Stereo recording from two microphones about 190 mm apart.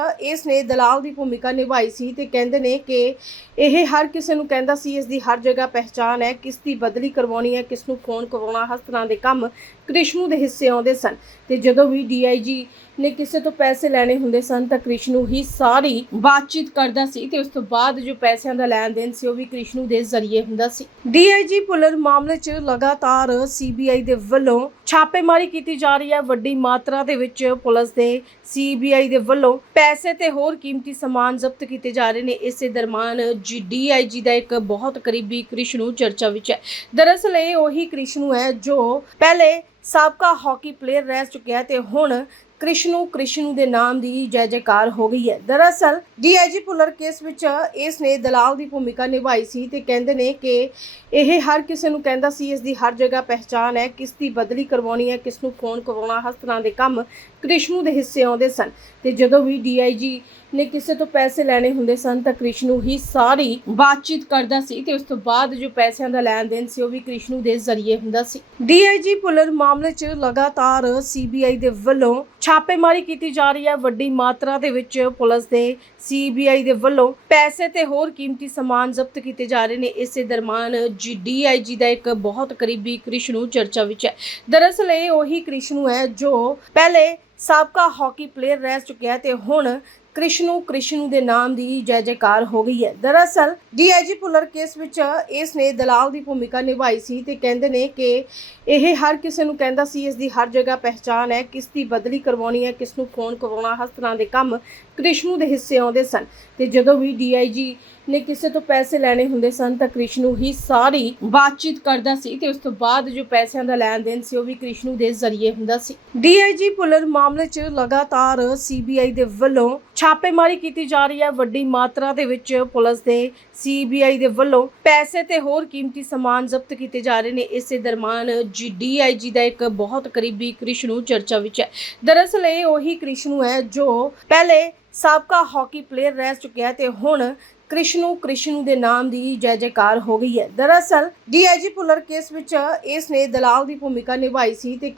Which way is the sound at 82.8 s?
5° right (ahead or behind).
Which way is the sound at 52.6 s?
15° right (ahead or behind).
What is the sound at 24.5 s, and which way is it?
Speech, 5° right (ahead or behind).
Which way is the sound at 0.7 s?
5° left (ahead or behind).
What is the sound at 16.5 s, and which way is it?
A woman's voice, 5° right (ahead or behind).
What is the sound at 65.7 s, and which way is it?
A woman's voice, 10° right (ahead or behind).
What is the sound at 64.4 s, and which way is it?
A woman's voice, centre (ahead or behind).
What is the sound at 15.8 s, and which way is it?
A woman's voice, 20° left (ahead or behind).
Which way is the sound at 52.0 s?
5° left (ahead or behind).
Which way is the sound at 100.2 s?
15° right (ahead or behind).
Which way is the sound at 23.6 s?
45° right (ahead or behind).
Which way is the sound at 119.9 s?
5° left (ahead or behind).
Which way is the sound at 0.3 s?
20° right (ahead or behind).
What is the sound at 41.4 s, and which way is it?
A woman's voice, 15° right (ahead or behind).